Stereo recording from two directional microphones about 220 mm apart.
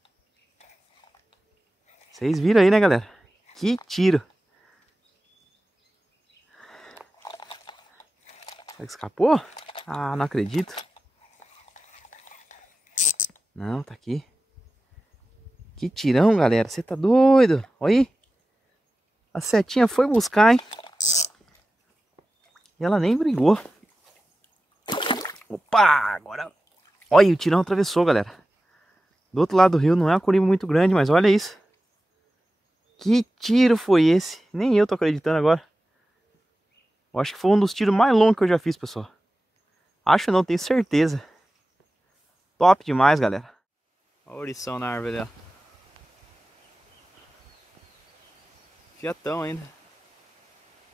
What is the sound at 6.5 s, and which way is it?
Sniff, centre (ahead or behind).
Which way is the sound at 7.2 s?
20° left (ahead or behind).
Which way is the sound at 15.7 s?
Centre (ahead or behind).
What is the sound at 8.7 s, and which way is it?
Speech, centre (ahead or behind).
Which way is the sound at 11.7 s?
35° left (ahead or behind).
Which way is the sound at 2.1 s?
Centre (ahead or behind).